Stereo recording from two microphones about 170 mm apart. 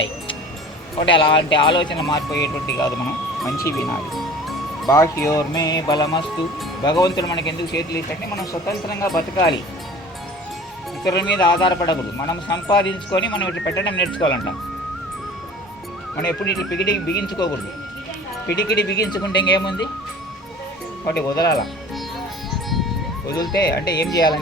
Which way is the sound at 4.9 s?
15° left (ahead or behind).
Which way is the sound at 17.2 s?
25° left (ahead or behind).